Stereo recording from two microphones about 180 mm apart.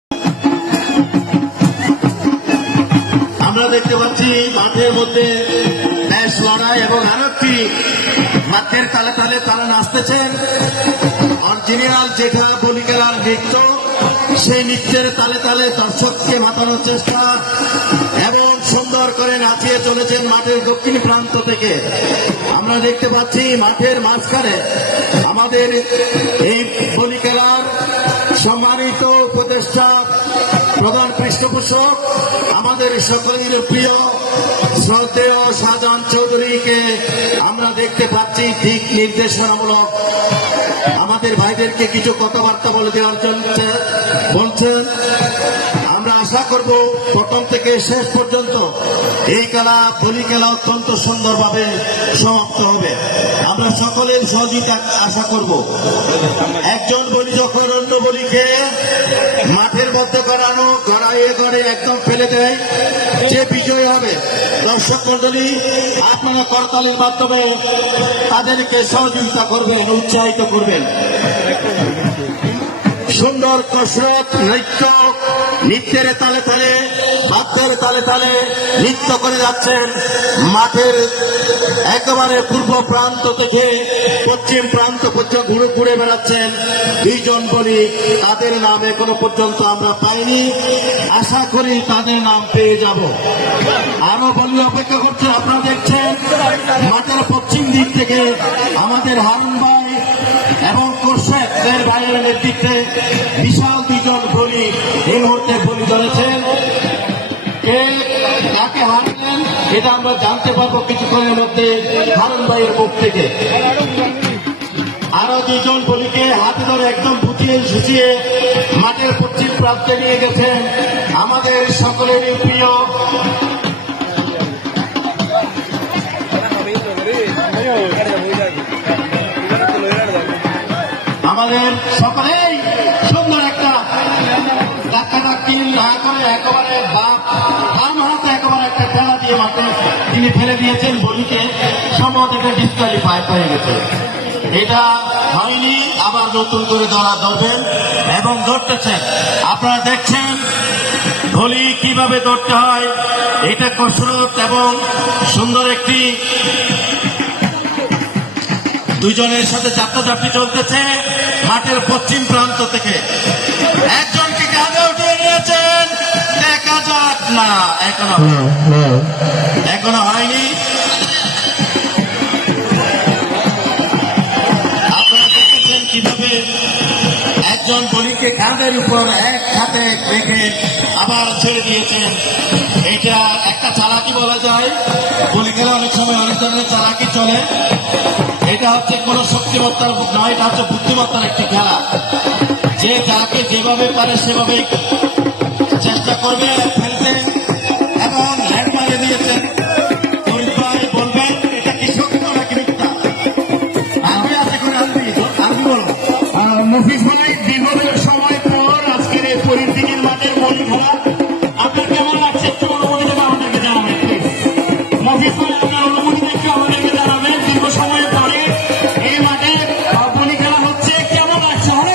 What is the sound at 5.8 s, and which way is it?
Music, 55° left (ahead or behind).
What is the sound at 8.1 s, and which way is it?
A man's voice, 55° left (ahead or behind).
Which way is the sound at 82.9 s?
25° left (ahead or behind).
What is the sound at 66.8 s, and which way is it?
A man's voice, 30° left (ahead or behind).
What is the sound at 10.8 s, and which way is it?
Music, 60° left (ahead or behind).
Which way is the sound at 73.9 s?
55° left (ahead or behind).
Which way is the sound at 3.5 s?
50° left (ahead or behind).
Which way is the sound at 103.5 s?
60° left (ahead or behind).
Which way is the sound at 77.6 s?
15° left (ahead or behind).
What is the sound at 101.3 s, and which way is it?
A man's voice, 60° left (ahead or behind).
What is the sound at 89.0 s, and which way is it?
A man's voice, 55° left (ahead or behind).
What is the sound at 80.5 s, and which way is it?
A man's voice, 25° right (ahead or behind).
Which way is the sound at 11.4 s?
60° left (ahead or behind).